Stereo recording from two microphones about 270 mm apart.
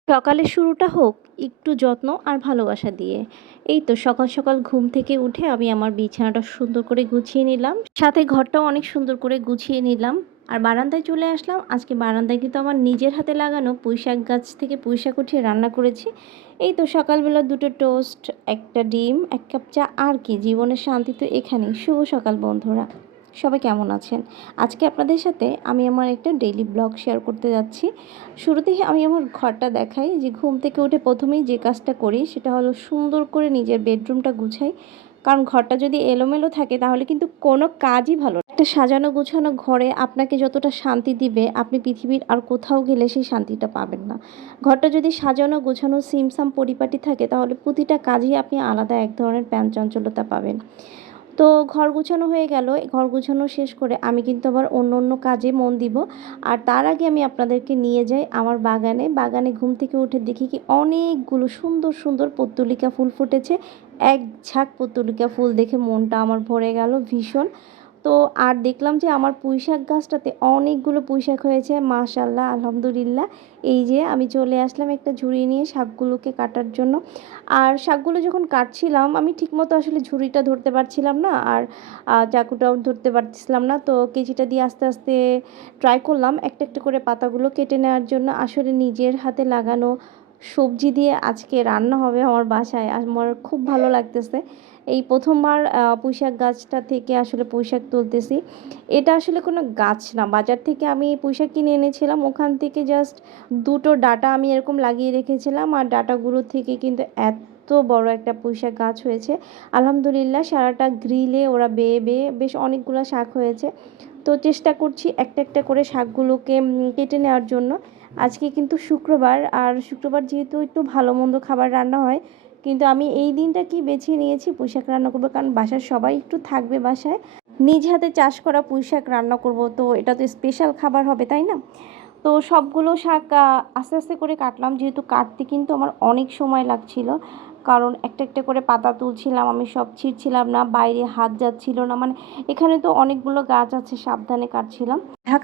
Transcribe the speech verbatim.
সকালের শুরুটা হোক একটু যত্ন আর ভালোবাসা দিয়ে। এই তো সকাল সকাল ঘুম থেকে উঠে আমি আমার বিছানাটা সুন্দর করে গুছিয়ে নিলাম, সাথে ঘরটাও অনেক সুন্দর করে গুছিয়ে নিলাম। আর বারান্দায় চলে আসলাম। আজকে বারান্দায় কিন্তু আমার নিজের হাতে লাগানো পুঁইশাক গাছ থেকে পুঁইশাক উঠিয়ে রান্না করেছি। এই তো সকালবেলা দুটো টোস্ট, একটা ডিম, এক কাপ চা, আর কি জীবনের শান্তি তো এখানেই। শুভ সকাল বন্ধুরা, সবাই কেমন আছেন? আজকে আপনাদের সাথে আমি আমার একটা ডেইলি ব্লগ শেয়ার করতে যাচ্ছি। শুরুতেই আমি আমার ঘরটা দেখাই, যে ঘুম থেকে উঠে প্রথমেই যে কাজটা করি সেটা হলো সুন্দর করে নিজের বেডরুমটা গুছাই। কারণ ঘরটা যদি এলোমেলো থাকে তাহলে কিন্তু কোনো কাজই ভালো না। একটা সাজানো গোছানো ঘরে আপনাকে যতটা শান্তি দিবে, আপনি পৃথিবীর আর কোথাও গেলে সেই শান্তিটা পাবেন না। ঘরটা যদি সাজানো গোছানো সিমসাম পরিপাটি থাকে তাহলে প্রতিটা কাজেই আপনি আলাদা এক ধরনের প্যান চঞ্চলতা পাবেন। তো ঘর গুছানো হয়ে গেল। ঘর গুছানো শেষ করে আমি কিন্তু আবার অন্য অন্য কাজে মন দিব। আর তার আগে আমি আপনাদেরকে নিয়ে যাই আমার বাগানে। বাগানে ঘুম থেকে উঠে দেখি কি অনেকগুলো সুন্দর সুন্দর পত্তলিকা ফুল ফুটেছে। এক ঝাঁক পত্তলিকা ফুল দেখে মনটা আমার ভরে গেল ভীষণ। তো আর দেখলাম যে আমার পুঁইশাক গাছটাতে অনেকগুলো পুঁইশাক হয়েছে, মাশাআল্লাহ, আলহামদুলিল্লাহ। এই যে আমি চলে আসলাম একটা ঝুড়ি নিয়ে শাকগুলোকে কাটার জন্য। আর শাকগুলো যখন কাটছিলাম আমি ঠিকমতো আসলে ঝুড়িটা ধরতে পারছিলাম না, আর চাকুটাও ধরতে পারছিলাম না। তো কেজিটা দিয়ে আস্তে আস্তে ট্রাই করলাম একটা একটা করে পাতাগুলো কেটে নেওয়ার জন্য। আসলে নিজের হাতে লাগানো সবজি দিয়ে আজকে রান্না হবে আমার বাসায়, আমার খুব ভালো লাগতেছে। এই প্রথমবার পুঁইশাক গাছটা থেকে আসলে পুঁইশাক তুলতেছি। এটা আসলে কোনো গাছ না, বাজার থেকে আমি পুঁইশাক কিনে এনেছিলাম। ওখান থেকে জাস্ট দুটো ডাঁটা আমি এরকম লাগিয়ে রেখেছিলাম, আর ডাঁটাগুলো থেকে কিন্তু এত বড় একটা পুঁইশাক গাছ হয়েছে আলহামদুলিল্লাহ। সারাটা গ্রিলে ওরা বেয়ে বেয়ে বেশ অনেকগুলো শাক হয়েছে। তো চেষ্টা করছি একটা একটা করে শাকগুলোকে কেটে নেওয়ার জন্য। আজকে কিন্তু শুক্রবার, আর শুক্রবার যেহেতু একটু ভালো মন্দ খাবার রান্না হয়, কিন্তু আমি এই দিনটা কি বেছে নিয়েছি পুঁইশাক রান্না করবো, কারণ বাসার সবাই একটু থাকবে বাসায়। নিজ হাতে চাষ করা পুঁইশাক রান্না করব, তো এটা তো স্পেশাল খাবার হবে, তাই না? তো সবগুলো শাক আস্তে আস্তে করে কাটলাম, যেহেতু কাটতে কিন্তু আমার অনেক সময় লাগছিল। কারণ একটা একটা করে পাতা তুলছিলাম, আমি সব ছিঁড়ছিলাম না, বাইরে হাত যাচ্ছিল না। মানে এখানে তো অনেকগুলো গাছ আছে, সাবধানে কাটছিলাম।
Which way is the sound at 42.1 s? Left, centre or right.
Right.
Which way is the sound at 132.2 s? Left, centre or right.
Centre.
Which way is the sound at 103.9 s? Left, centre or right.
Right.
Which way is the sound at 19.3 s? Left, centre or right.
Right.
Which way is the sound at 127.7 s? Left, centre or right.
Right.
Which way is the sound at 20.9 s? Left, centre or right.
Right.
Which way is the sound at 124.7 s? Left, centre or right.
Right.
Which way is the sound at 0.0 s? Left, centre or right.
Right.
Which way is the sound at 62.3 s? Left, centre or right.
Right.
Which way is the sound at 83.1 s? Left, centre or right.
Right.